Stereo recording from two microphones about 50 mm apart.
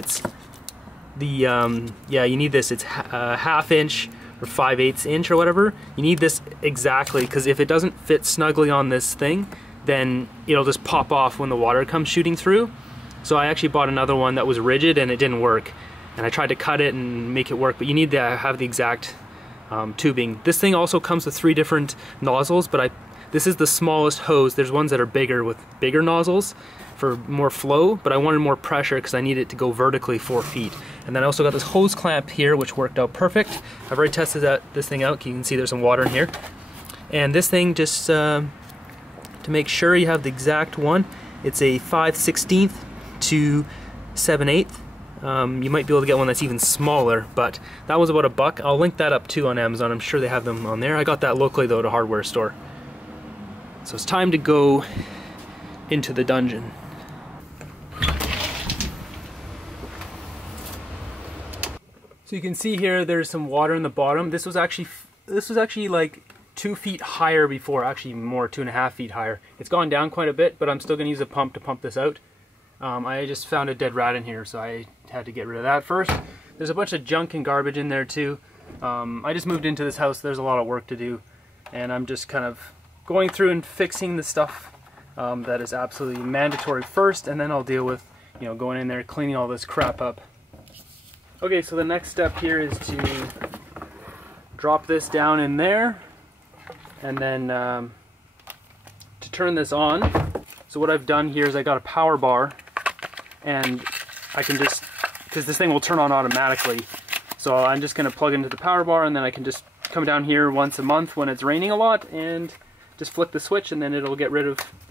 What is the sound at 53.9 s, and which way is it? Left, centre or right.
Speech, centre.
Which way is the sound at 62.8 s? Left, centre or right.
Centre.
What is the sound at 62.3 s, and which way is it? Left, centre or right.
Speech, right.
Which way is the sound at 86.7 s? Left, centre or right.
Centre.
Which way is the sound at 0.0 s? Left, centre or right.
Centre.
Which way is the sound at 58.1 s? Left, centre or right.
Centre.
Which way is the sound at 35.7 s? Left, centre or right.
Centre.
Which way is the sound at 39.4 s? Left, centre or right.
Centre.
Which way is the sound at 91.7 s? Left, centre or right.
Right.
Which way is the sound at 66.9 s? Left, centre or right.
Right.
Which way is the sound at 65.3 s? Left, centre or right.
Centre.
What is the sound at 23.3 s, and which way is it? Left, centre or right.
Speech, centre.